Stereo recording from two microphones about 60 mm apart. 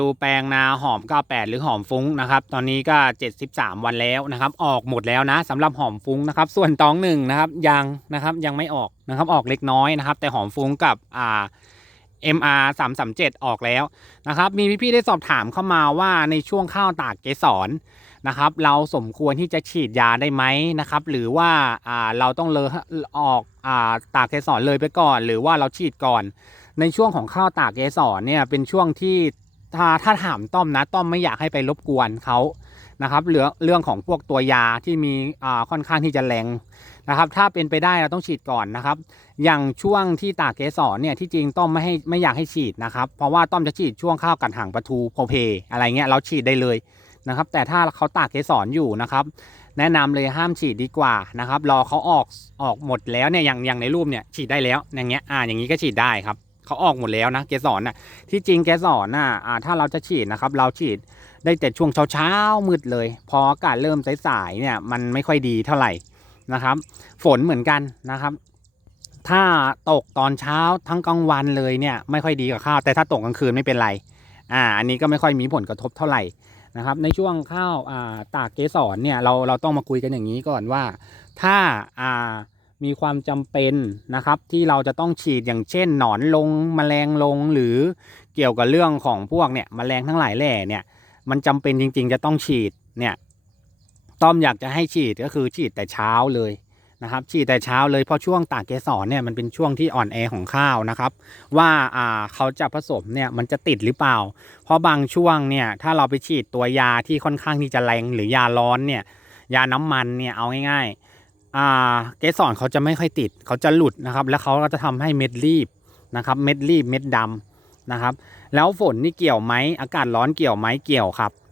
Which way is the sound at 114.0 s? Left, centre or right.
Left.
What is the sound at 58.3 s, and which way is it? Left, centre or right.
Speech, left.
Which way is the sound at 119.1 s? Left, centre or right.
Left.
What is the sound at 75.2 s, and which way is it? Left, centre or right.
Speech, left.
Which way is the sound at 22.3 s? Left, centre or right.
Left.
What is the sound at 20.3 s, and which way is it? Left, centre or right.
Speech, left.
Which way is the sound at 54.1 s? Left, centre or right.
Left.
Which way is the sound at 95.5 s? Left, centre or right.
Left.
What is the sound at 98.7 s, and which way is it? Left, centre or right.
Speech, left.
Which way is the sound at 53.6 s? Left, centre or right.
Left.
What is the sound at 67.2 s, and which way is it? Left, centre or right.
Speech, left.